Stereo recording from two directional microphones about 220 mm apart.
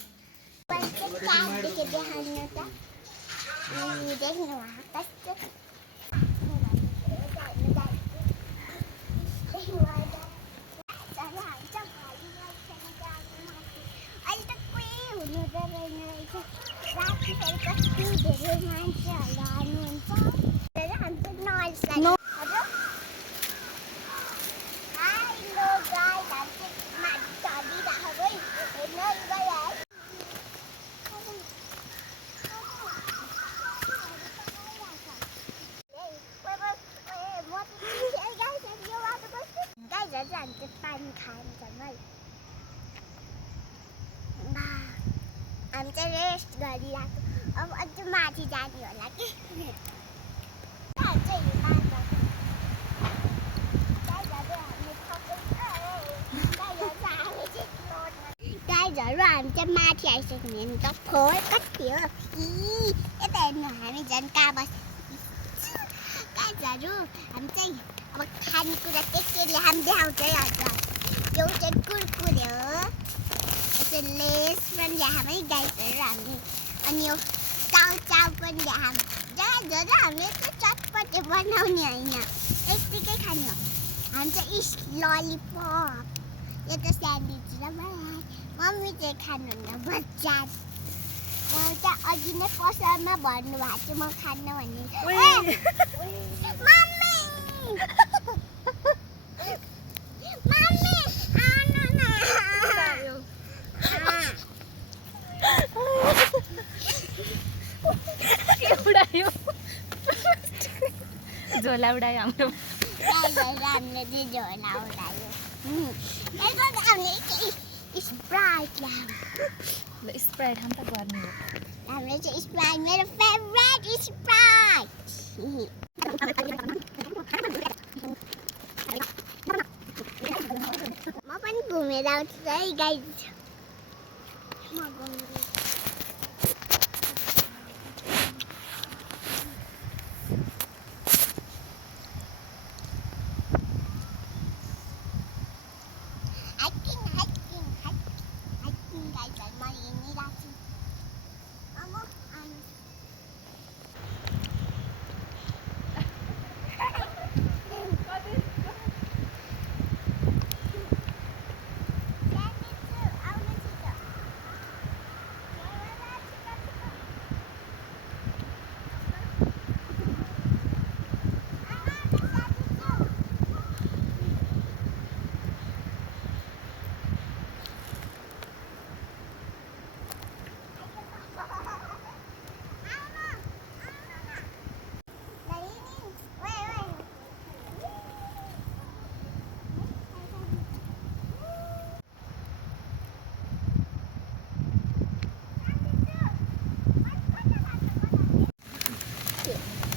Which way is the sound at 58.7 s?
20° left (ahead or behind).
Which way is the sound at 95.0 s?
35° left (ahead or behind).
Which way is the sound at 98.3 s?
25° left (ahead or behind).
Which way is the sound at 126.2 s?
10° left (ahead or behind).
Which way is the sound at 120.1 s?
50° left (ahead or behind).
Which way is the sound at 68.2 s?
15° left (ahead or behind).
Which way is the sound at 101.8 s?
10° right (ahead or behind).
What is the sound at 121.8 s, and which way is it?
A child's voice, 15° left (ahead or behind).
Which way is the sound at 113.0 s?
25° left (ahead or behind).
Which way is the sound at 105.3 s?
20° left (ahead or behind).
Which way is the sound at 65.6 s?
20° left (ahead or behind).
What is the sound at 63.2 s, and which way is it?
Speech, 10° left (ahead or behind).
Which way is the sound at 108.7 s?
60° left (ahead or behind).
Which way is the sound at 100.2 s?
20° right (ahead or behind).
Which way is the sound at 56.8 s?
20° left (ahead or behind).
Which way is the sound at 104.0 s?
5° right (ahead or behind).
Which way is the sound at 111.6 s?
55° left (ahead or behind).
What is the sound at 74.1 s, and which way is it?
A child's voice, 15° left (ahead or behind).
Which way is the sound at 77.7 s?
15° left (ahead or behind).